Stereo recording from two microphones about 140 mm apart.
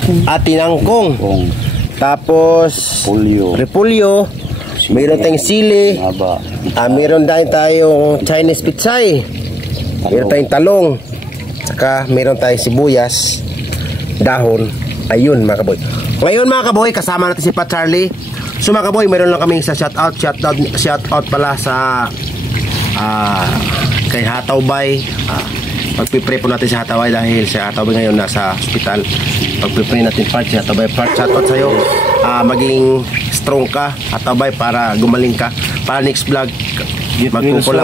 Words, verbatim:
at tinangkong. Tapos repolyo. Repolyo. Mayroon tayong sili. Ah, mayroon din tayong Chinese pitsay. Mayroon tayong talong. Saka mayroon tayong sibuyas, dahon. Ayun mga kaboy. Ngayon mga kaboy, kasama natin si Pa Charlie. So mga kaboy, mayroon lang kaming sa shout out, shout out, shout out pala sa uh, kay Hatawbay. Uh, Pagpipray po natin si Hatawbay dahil si Hatawbay ngayon nasa hospital. Pagpipray natin part si Hatawbay, part shout out sa'yo. Uh, maging strong ka Hatawbay para gumaling ka. Para next vlog magkukulang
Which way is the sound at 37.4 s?
15° right (ahead or behind).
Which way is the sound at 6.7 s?
25° left (ahead or behind).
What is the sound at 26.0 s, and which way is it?
Speech, 10° left (ahead or behind).